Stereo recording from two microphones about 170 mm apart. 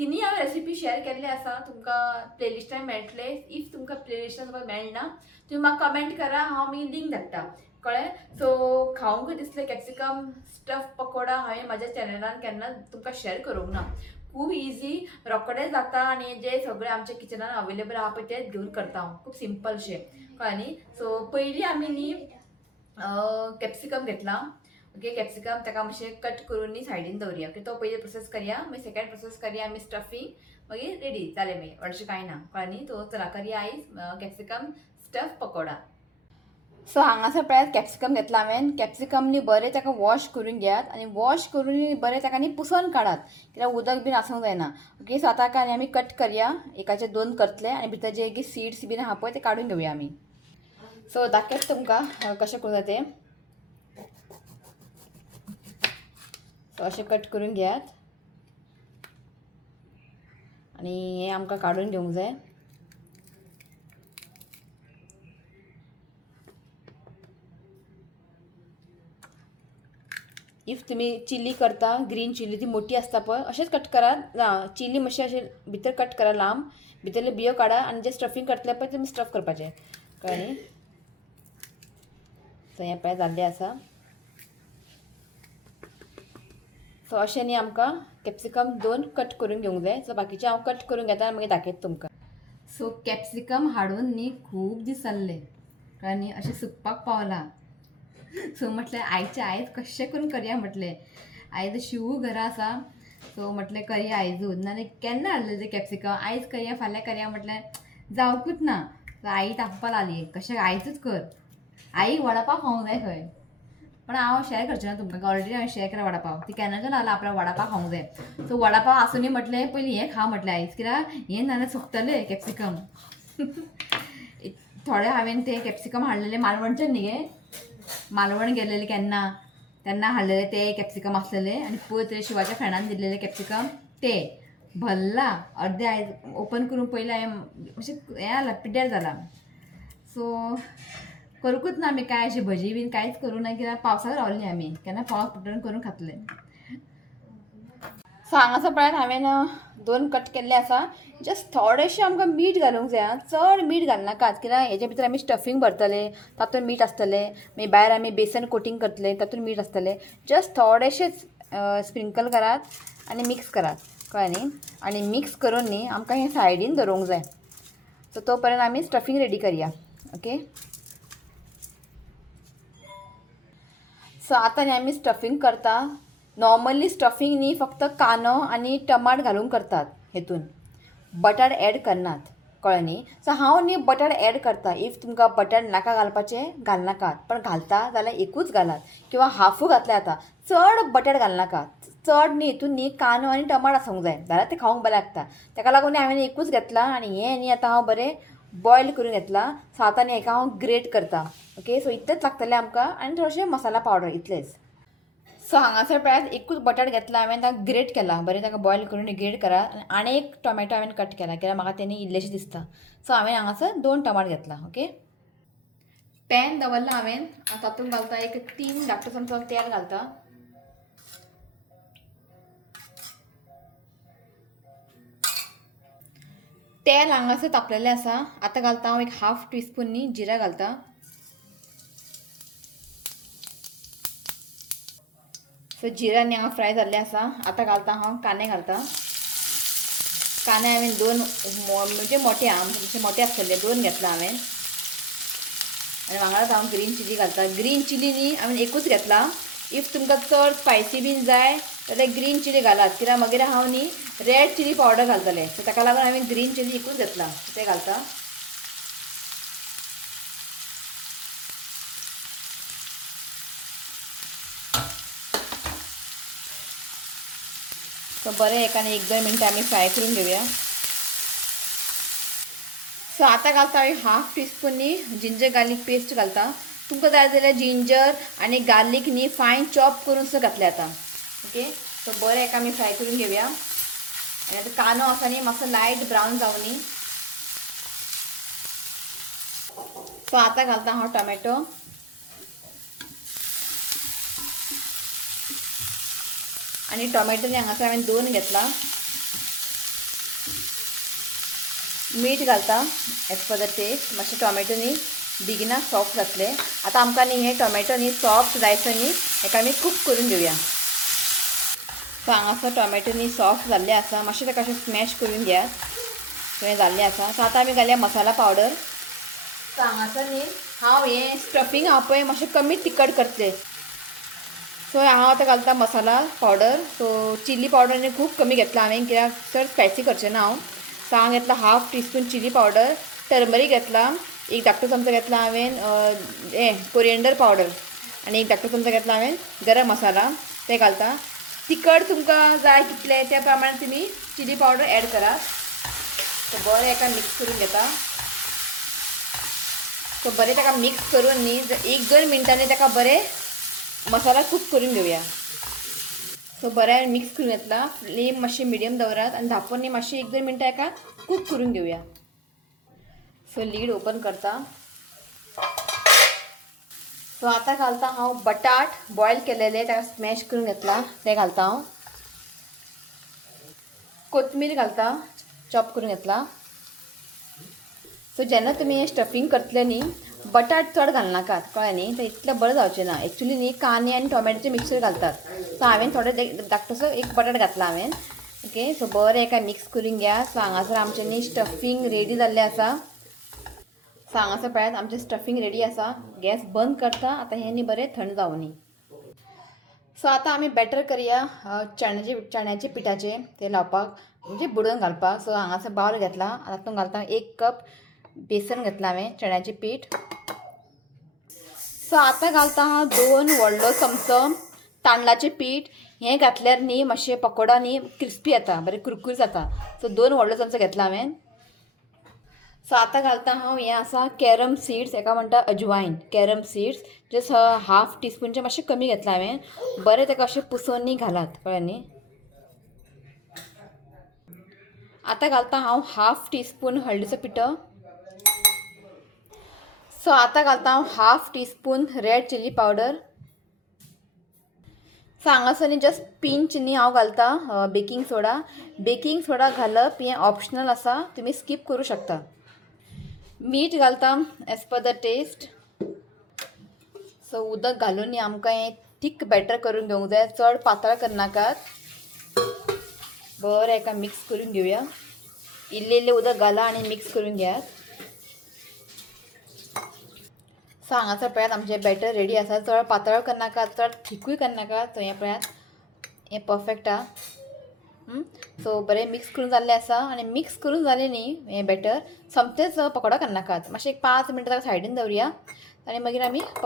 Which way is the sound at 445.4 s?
30° left (ahead or behind).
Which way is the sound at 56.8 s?
40° left (ahead or behind).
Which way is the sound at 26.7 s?
10° right (ahead or behind).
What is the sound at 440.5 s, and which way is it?
A woman's voice, 20° left (ahead or behind).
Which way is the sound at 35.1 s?
10° right (ahead or behind).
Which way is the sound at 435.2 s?
30° left (ahead or behind).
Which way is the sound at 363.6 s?
35° right (ahead or behind).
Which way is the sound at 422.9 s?
35° left (ahead or behind).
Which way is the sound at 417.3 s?
30° left (ahead or behind).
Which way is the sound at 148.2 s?
Centre (ahead or behind).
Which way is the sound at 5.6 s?
10° right (ahead or behind).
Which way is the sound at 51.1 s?
50° left (ahead or behind).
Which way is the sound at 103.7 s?
Centre (ahead or behind).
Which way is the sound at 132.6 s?
Centre (ahead or behind).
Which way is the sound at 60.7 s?
35° left (ahead or behind).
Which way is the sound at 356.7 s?
45° right (ahead or behind).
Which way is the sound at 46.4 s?
15° right (ahead or behind).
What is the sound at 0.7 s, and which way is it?
A woman's voice, 10° right (ahead or behind).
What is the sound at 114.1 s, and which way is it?
A woman's voice, 5° left (ahead or behind).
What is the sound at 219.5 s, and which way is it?
A woman's voice, 65° right (ahead or behind).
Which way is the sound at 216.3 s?
70° right (ahead or behind).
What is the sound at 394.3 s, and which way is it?
A woman's voice, 25° right (ahead or behind).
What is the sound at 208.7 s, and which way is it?
A woman's voice, 40° left (ahead or behind).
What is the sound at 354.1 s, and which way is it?
Speech, 45° right (ahead or behind).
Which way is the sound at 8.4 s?
5° right (ahead or behind).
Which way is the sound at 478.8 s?
25° left (ahead or behind).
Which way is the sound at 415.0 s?
30° left (ahead or behind).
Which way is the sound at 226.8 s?
55° right (ahead or behind).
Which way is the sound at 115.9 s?
5° left (ahead or behind).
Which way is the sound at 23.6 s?
10° right (ahead or behind).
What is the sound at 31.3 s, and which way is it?
A woman's voice, 10° right (ahead or behind).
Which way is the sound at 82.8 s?
40° left (ahead or behind).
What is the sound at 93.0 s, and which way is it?
A woman's voice, centre (ahead or behind).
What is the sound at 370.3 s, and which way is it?
Speech, 15° right (ahead or behind).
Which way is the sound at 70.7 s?
35° left (ahead or behind).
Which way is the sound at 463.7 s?
40° left (ahead or behind).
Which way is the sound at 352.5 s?
70° right (ahead or behind).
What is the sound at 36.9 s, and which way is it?
A woman's voice, 10° right (ahead or behind).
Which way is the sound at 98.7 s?
Centre (ahead or behind).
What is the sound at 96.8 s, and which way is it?
A woman's voice, 5° left (ahead or behind).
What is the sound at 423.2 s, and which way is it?
A woman's voice, 50° left (ahead or behind).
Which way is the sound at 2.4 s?
10° right (ahead or behind).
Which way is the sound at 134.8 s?
5° left (ahead or behind).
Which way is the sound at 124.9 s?
5° left (ahead or behind).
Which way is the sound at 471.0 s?
25° left (ahead or behind).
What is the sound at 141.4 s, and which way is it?
A woman's voice, centre (ahead or behind).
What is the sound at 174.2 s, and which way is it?
A woman's voice, 15° left (ahead or behind).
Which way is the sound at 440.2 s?
25° left (ahead or behind).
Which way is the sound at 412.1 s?
25° left (ahead or behind).